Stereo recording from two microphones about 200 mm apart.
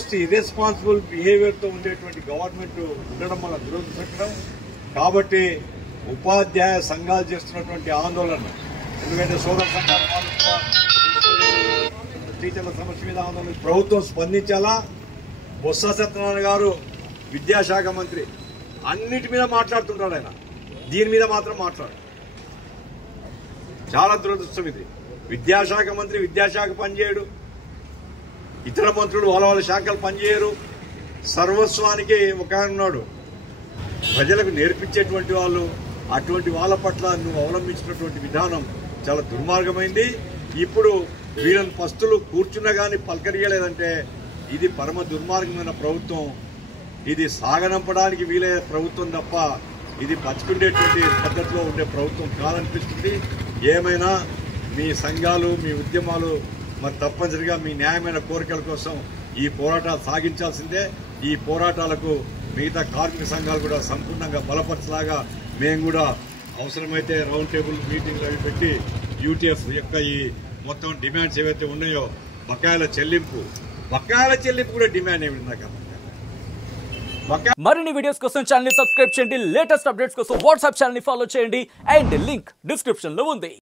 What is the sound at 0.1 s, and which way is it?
A man's voice, 50° left (ahead or behind).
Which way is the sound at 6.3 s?
45° left (ahead or behind).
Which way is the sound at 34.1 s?
55° left (ahead or behind).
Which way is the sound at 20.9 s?
50° left (ahead or behind).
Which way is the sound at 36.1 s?
50° left (ahead or behind).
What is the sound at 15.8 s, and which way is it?
A man's voice, 45° left (ahead or behind).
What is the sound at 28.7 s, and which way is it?
A man's voice, 45° left (ahead or behind).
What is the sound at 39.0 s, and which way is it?
A man's voice, 50° left (ahead or behind).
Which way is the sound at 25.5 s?
45° left (ahead or behind).